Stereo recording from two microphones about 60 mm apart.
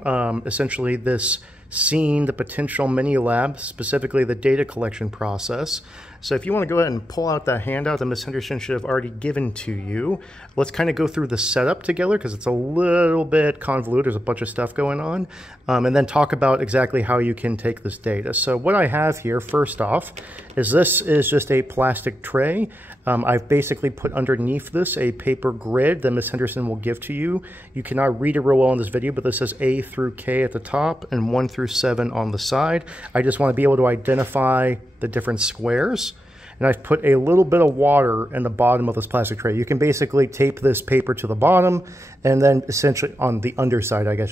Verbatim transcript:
um, essentially this scene, the potential mini lab, specifically the data collection process. So if you want to go ahead and pull out that handout that Miz Henderson should have already given to you, let's kind of go through the setup together because it's a little bit convoluted. There's a bunch of stuff going on, um, and then talk about exactly how you can take this data. So what I have here, first off, is this is just a plastic tray. Um, I've basically put underneath this a paper grid that Miz Henderson will give to you. You cannot read it real well in this video, but this says A through K at the top and one through seven on the side. I just want to be able to identify the different squares. And I've put a little bit of water in the bottom of this plastic tray. You can basically tape this paper to the bottom and then essentially on the underside, I guess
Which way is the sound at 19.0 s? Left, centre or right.
Right.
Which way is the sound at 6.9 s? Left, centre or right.
Left.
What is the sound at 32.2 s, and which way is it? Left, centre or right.
Speech, centre.